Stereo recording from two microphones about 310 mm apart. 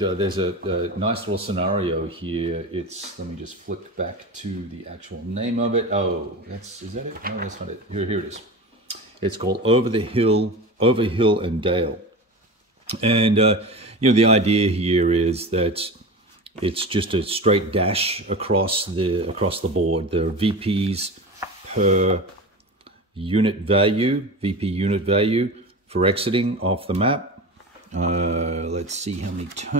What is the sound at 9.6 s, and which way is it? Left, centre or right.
Speech, centre.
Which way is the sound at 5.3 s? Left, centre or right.
Right.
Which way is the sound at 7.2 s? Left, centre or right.
Right.